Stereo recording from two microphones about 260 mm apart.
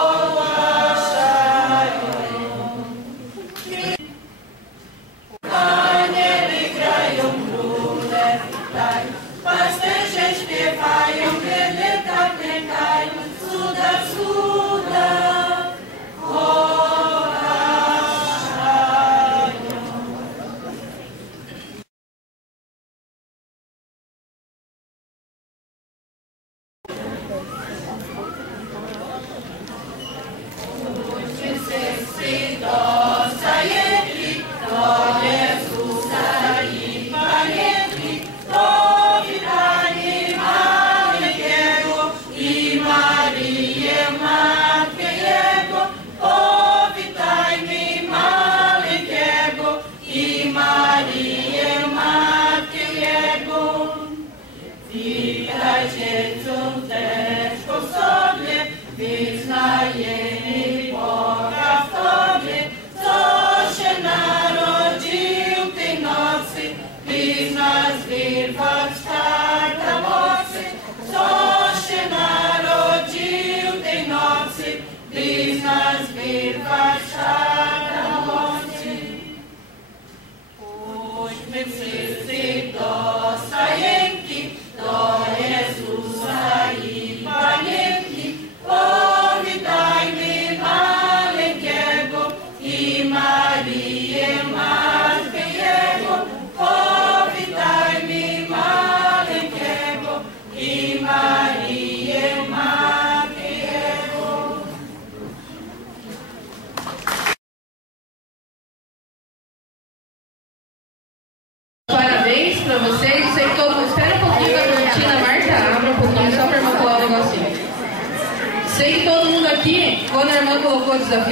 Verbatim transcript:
Pra vocês, sei que todo mundo espera um pouquinho da cantina, Marta, abre um pouquinho só pra irmã falar um negocinho. Sei que todo mundo aqui, quando a irmã colocou o desafio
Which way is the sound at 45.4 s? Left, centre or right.
Centre.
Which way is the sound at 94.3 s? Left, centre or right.
Centre.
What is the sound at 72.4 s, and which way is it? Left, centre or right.
Chant, centre.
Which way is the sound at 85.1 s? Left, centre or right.
Centre.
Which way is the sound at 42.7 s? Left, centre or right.
Centre.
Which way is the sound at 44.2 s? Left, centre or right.
Centre.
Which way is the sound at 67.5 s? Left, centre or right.
Centre.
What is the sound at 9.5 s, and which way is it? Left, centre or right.
Choir, centre.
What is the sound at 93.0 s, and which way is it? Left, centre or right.
Chant, centre.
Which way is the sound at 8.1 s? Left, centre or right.
Centre.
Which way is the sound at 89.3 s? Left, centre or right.
Centre.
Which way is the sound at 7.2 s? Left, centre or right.
Centre.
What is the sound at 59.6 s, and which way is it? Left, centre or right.
Chant, centre.